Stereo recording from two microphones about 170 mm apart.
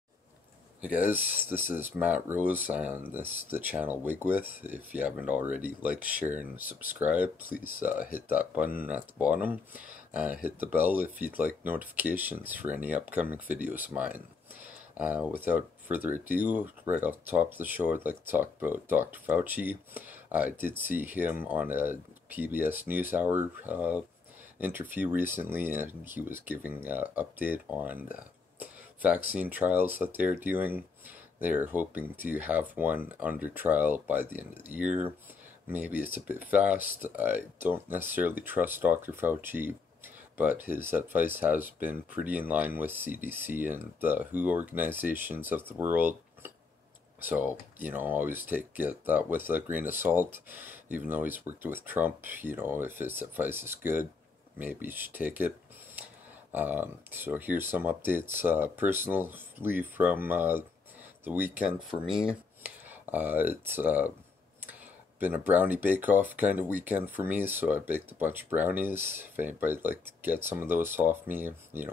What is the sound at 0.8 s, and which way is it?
Speech, 10° right (ahead or behind).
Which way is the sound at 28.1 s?
10° right (ahead or behind).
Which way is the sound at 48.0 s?
10° right (ahead or behind).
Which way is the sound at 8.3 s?
10° right (ahead or behind).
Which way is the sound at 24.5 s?
10° right (ahead or behind).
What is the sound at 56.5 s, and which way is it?
Speech, 10° right (ahead or behind).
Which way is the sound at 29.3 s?
10° right (ahead or behind).